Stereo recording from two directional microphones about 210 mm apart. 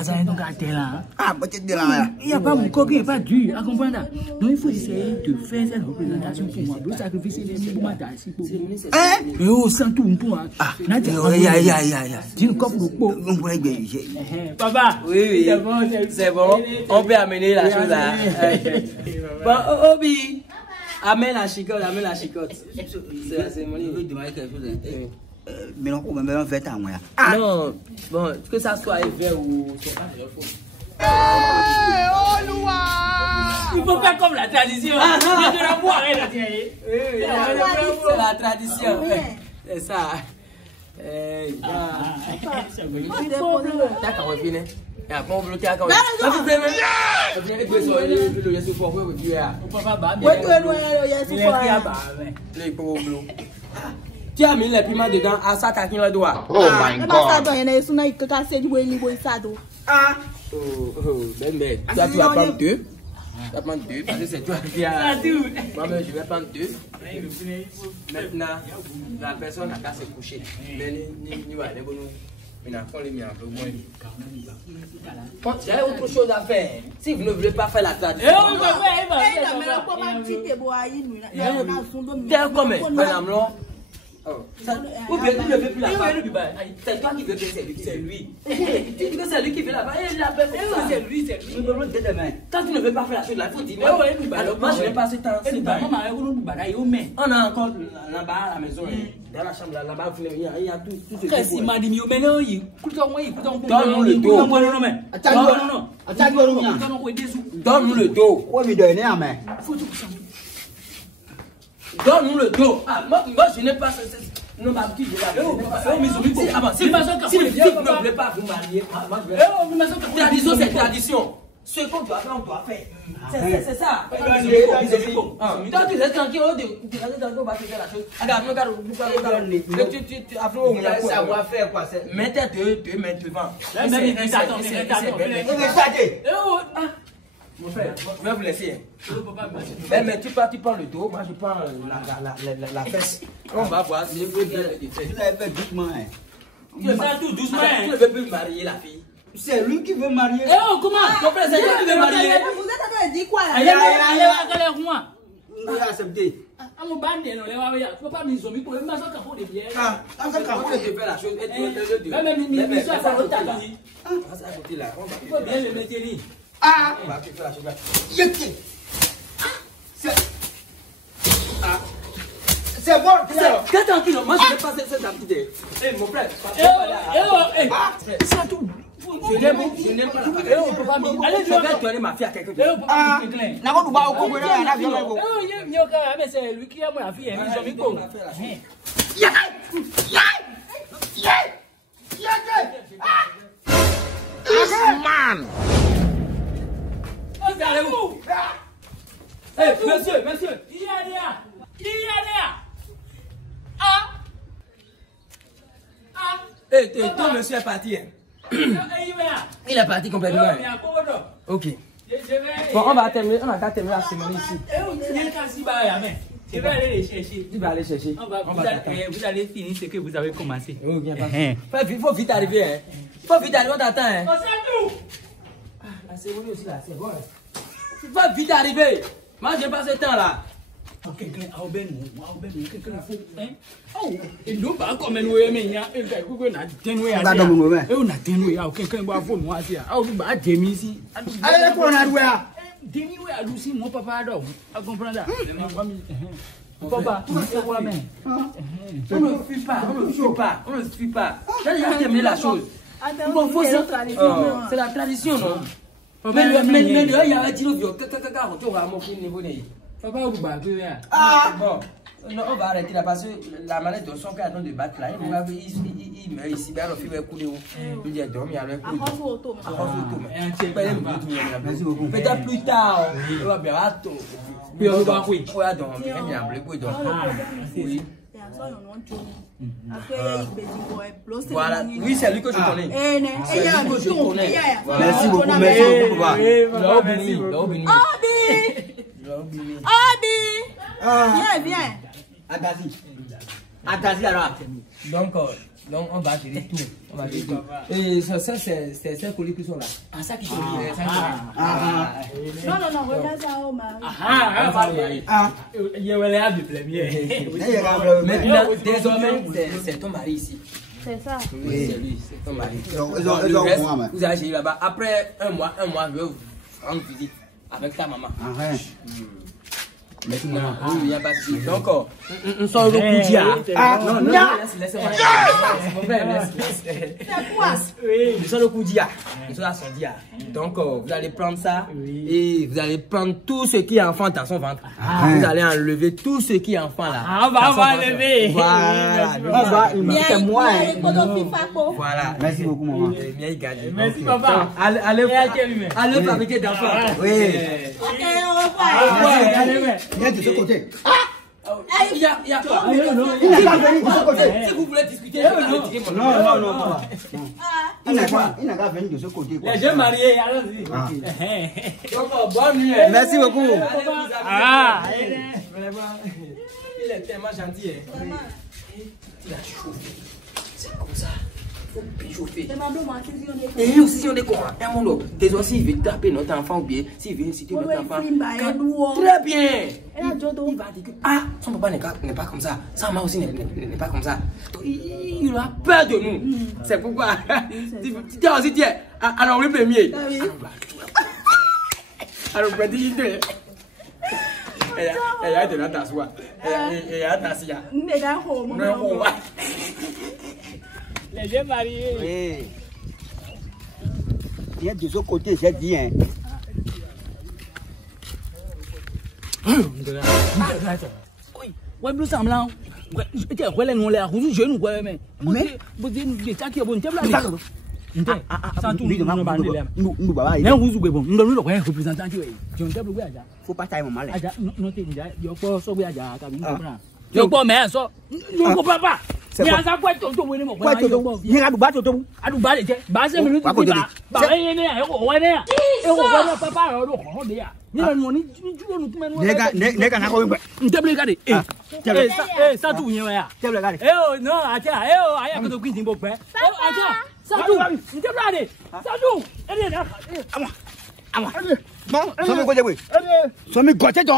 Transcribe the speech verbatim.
Ça est donc à terre là. Ah, peut-être de là. Il n'y a pas mon coquille, pas dur, à comprendre. Donc il faut essayer de faire cette représentation pour moi. Le sacrifice est venu pour m'attaquer. Hein? Yo, sans tout pour moi. Ah, aïe aïe aïe aïe. Dis-nous quoi pour le pot. Papa, oui, oui, c'est bon. On peut amener la chose là. Bon, Obi, amène la chicotte, amène la chicotte. C'est la cérémonie. Mais non, on va me faire ta moya. Non, bon, que ça soit vert ou c'est pas le faux. Oh, Loua! Il faut faire comme la tradition. Ah, ah, de la boire, la c'est la tradition. C'est ça. Eh, c'est bon. D'accord, on va finir. Et après, on bloque à quand même. Vous pouvez même. Vous pouvez être sur le le le fort, vous dire. On peut pas battre. Oui, très loin, il y a ce fort. Les pauvres blancs. Tu as mis les piments dedans à ça t'as le doigt. Oh my god. Ça doit y en a sur naïque que casser du bois libre ça do. Ah. Oh oh ben ben. Tu vas prendre deux. Tu vas prendre deux parce que c'est toi qui as. Moi même je vais prendre deux. Maintenant la personne a qu'à se coucher. Mais ni ni va les bonus. Mais n'a pas les miens un peu moins. Il y a autre chose à faire. Si vous ne voulez pas faire la tradition. Eh, on va faire, on va faire. Mais la pomme petite bois, il a son domaine. T'es comme madame là. Oh. Ça, ou bien tu ne veux plus la femme du bail. C'est toi qui veux faire, c'est lui. Tu dis que c'est lui qui veut la femme. C'est lui, c'est lui. Quand tu ne veux pas faire la chose, il faut dire. Alors moi je vais passer temps. On a encore là-bas à la maison. Dans la chambre là-bas, il y a tout. tout ce si m'a dit, mais non, il écoute moi, écoute moi. Donne-nous le dos. Donne-nous le dos. On lui donne un main. Donne-nous le dos. Ah, moi, moi je n'ai pas ce. Non, ma petite, je l'ai. Si vous ne voulez pas vous marier, moi je vais. Tradition, c'est tradition. Ce qu'on doit faire, on doit faire. C'est ça. Toi, tu es tranquille, tu es tranquille, on va te faire la chose. Regarde, regarde, tu as fait savoir faire quoi. Mettez deux mains devant. Mon frère, je vais vous laisser. Mais, mais tu pars, tu prends le dos, moi je prends la, la, la, la, la fesse. On va voir si vous bien le défait. Tu l'avais fait doucement. Tu le fais tout doucement. Tu ne veux plus marier la fille. C'est lui qui veut marier. Eh oh, comment? Mon frère, c'est lui qui veut marier. Vous êtes en train de dire quoi? Allez, allez, allez, allez, moi. Vous avez accepté. Ah, mon bandit, non, tu ne peux pas me zombie pour le maison capot de bière. Ah, ça fait capot de faire la chose. Même une ça va retarder. Ah, ça va sortir là. Il faut bien le mettre là. Ah! On va faire la chose là. C'est. Ah! C'est bon, t'es tranquille, moi je vais passer cette activité. Eh, mon frère, eh, eh, eh, c'est tout. Je n'aime pas. Je n'aime pas. On peut pas me. Allez, je vais donner ma fille à quelqu'un d'autre. Ah! N'a pas de bas au Congo, là, la vie. Eh, il y a mais c'est lui qui a moi la fille, ils ont mis quoi? Ya! Ya! Ya! Ya! This man! Regardez-vous! Eh, monsieur, monsieur! Il y a rien! Il y a rien! Ah! Ah! Eh, ton monsieur est parti. Il est parti complètement. Ok. Bon, on va terminer, on va terminer la semaine ici. Je vais aller les chercher. Tu vas aller chercher. On va, on vous, va allez, vous allez finir ce que vous avez commencé. Oh, bien passé. Il faut vite arriver. Il faut vite arriver, on t'attend. On sait tout! Ah, la cérémonie aussi là, c'est bon. Tu vas vite arriver. Moi, j'ai pas ce temps là. Quelqu'un a oublié nous, a oublié nous, quelqu'un faut, hein? Oh, il nous bat comme nous et mais il y a quelqu'un qui a dénoué à ça. Et on a dénoué à quelqu'un qui a fait moi ça. Ah, on va démis ici. Allez, qu'on a doué à. Dénoué à Lucie, mon papa adore. À comprendre ça. Papa, tu sais quoi mais? On ne fuit pas, on ne fuit pas, on ne fuit pas. J'ai aimé la chose. C'est la tradition, non? Mais mais mais il y a un tiro vieux. Caca, on tourne à mon fils niveau né. Papa, vous battez bien. Ah bon. Non, on va arrêter là parce que la manette de son cas non de battre là. Il va il meurt ici, ben on fait couler où. Il dit dormir avec lui. À photo. À photo. Peut-être plus tard. On va bien attendre. Puis on va oui. On va dormir. Il y a un bleu pour dormir. Oui. Voilà, oui, c'est lui que je connais. C'est lui que je connais. Merci beaucoup, merci beaucoup, papa. L'obéni, l'obéni. Abi! Abi! Viens, viens! Agazi. Agazi alors. Donc, donc on va gérer tout. On va gérer tout. Et ça, ça c'est ces colis qui sont là. Ah, ça qui sont là. Ah, non, non, non, regarde ça, Omar. Ah, ah, ah. Il y a l'air de premier. Mais désormais, c'est ton mari ici. C'est ça. Oui, c'est lui, c'est ton mari. Vous allez gérer là-bas. Après un mois, un mois, je vais rendre visite. Avec ta maman. Ah ouais. Maintenant, il n'y a pas de souci. Donc, on sort le coup d'ia. Ah non, non, laisse, laisse-moi. Mon frère, laisse, laisse. C'est quoi? Oui. Je sors le coup d'ia. Je sors son dia. Donc, vous allez prendre ça et vous allez prendre tout ce qui est enfant dans son ventre. Vous allez enlever tout ce qui est enfant là. Ah, on va enlever. Voilà. C'est moi. Voilà. Merci beaucoup, maman. Merci, papa. Allez, allez fabriquer d'enfants. Oui. Ok, au revoir. Viens de ce côté. Ah! Il y a, il y a quoi? Non, non, il n'a pas venu de ce côté. Si vous voulez discuter, non, non, non, non. Il n'a pas venu de ce côté. Les jeunes mariés, allons-y. Donc, bonne nuit. Merci beaucoup. Ah! Il est tellement gentil. Il a chauffé. C'est comme ça. Il faut bien chauffer. Et aussi, si on est quoi? Un monde, désolé, s'il veut taper notre enfant ou bien, s'il veut inciter notre enfant. Très bien. Il va dire que, ah, son papa n'est pas comme ça. Sa maman aussi n'est pas comme ça. Donc, il a peur de nous. C'est pourquoi. Tu as aussi dit, alors le premier. Alors, le premier. Elle a de la t'asseoir. Elle a t'asseoir. Les jeunes mariés. Oui. Viens de ce côté, j'ai dit. Hein. Oui, ouais, bleu semblant. Ouais, ouais, les noms, les rouges, jeunes, ouais, mais. Mais, vous dites, vous êtes qui est bon, tu es là. Ah, ah, sans tout, nous nous nous nous baba. Les rouges, bon, nous nous le représentant qui est. Tu es un tableau, ouais, faut pas tailler mon mal. Ah, non, tu es, il y a pas ça, ouais, ah, tu comprends. Il y a pas, mais ça, nous ne comprenons pas. Il y a ça, quoi, tu es bon, moi, quoi, tu es bon. Il y a du bas, tu es bon. Ah, du bas, tu es bas, c'est minute, tu es bas. Bah, il y a un, il y a un, et on va voir papa, alors, on va dire. Les gars, les gars, on t'a regardé. Eh, eh, ça tout, il y a. T'a regardé. Eh oh, non, attends, eh oh, il y a que de cuisine pour faire. Attends, ça tout, il t'a regardé. Ça tout. Eh, à moi, à moi. Bon, ça me goûte, oui. Ça me goûte.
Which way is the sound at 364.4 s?
Centre (ahead or behind).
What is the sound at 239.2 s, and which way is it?
Speech, 5° right (ahead or behind).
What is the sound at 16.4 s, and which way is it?
A man's voice, 15° right (ahead or behind).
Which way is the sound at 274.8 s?
30° right (ahead or behind).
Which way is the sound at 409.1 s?
5° right (ahead or behind).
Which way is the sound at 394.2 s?
15° left (ahead or behind).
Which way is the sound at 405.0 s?
30° left (ahead or behind).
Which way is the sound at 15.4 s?
15° right (ahead or behind).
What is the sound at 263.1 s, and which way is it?
A man's voice, 15° left (ahead or behind).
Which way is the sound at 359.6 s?
20° left (ahead or behind).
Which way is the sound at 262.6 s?
25° left (ahead or behind).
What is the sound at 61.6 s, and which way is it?
A man's voice, 30° left (ahead or behind).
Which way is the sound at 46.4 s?
Centre (ahead or behind).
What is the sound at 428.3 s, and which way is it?
Speech, 15° left (ahead or behind).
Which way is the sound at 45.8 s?
15° left (ahead or behind).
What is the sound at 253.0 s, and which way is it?
A man's voice, 10° left (ahead or behind).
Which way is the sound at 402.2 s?
Centre (ahead or behind).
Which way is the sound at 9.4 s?
15° left (ahead or behind).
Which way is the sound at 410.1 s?
5° left (ahead or behind).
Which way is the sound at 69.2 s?
10° left (ahead or behind).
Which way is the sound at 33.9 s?
15° right (ahead or behind).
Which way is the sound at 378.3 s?
10° left (ahead or behind).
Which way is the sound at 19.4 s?
10° left (ahead or behind).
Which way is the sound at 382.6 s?
5° right (ahead or behind).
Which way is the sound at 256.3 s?
35° left (ahead or behind).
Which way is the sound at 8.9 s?
Centre (ahead or behind).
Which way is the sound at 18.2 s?
15° right (ahead or behind).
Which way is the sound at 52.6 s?
10° right (ahead or behind).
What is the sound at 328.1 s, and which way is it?
Speech, centre (ahead or behind).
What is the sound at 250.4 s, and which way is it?
A man's voice, centre (ahead or behind).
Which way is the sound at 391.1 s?
15° left (ahead or behind).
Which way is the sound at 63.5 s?
15° left (ahead or behind).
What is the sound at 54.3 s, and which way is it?
A man's voice, 20° left (ahead or behind).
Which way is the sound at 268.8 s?
10° left (ahead or behind).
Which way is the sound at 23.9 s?
5° right (ahead or behind).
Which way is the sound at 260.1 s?
15° right (ahead or behind).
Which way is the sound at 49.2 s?
20° right (ahead or behind).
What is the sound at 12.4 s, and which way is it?
Speech, 15° left (ahead or behind).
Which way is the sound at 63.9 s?
Centre (ahead or behind).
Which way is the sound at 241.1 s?
10° left (ahead or behind).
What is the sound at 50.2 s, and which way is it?
A man's voice, 15° left (ahead or behind).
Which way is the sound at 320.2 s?
15° left (ahead or behind).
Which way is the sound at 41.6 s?
25° right (ahead or behind).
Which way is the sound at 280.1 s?
10° left (ahead or behind).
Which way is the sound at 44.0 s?
15° right (ahead or behind).